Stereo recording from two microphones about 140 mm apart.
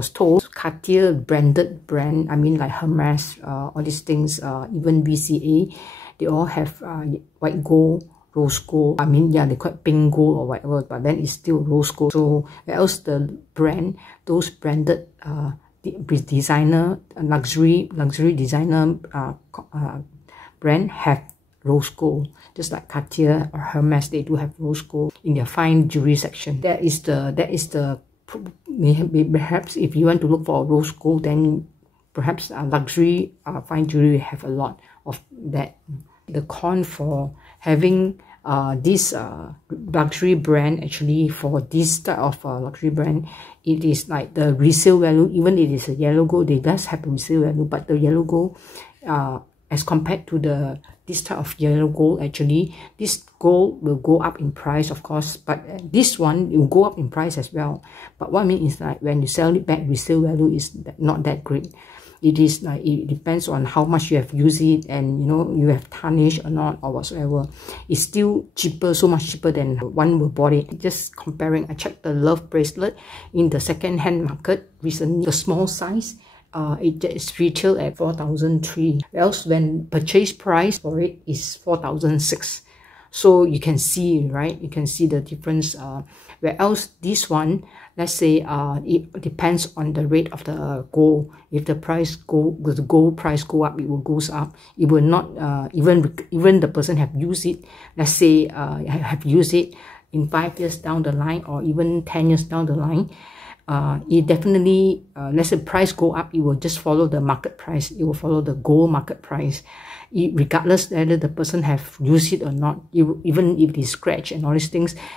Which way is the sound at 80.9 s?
25° right (ahead or behind).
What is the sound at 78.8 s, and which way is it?
Speech, 5° right (ahead or behind).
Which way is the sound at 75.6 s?
25° right (ahead or behind).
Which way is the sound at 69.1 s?
20° left (ahead or behind).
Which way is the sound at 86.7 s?
15° left (ahead or behind).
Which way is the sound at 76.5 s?
10° right (ahead or behind).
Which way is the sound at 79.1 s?
30° right (ahead or behind).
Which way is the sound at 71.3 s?
Centre (ahead or behind).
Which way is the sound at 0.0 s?
15° left (ahead or behind).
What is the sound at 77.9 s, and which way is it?
Speech, 15° right (ahead or behind).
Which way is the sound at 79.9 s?
10° right (ahead or behind).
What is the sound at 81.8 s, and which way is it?
Speech, centre (ahead or behind).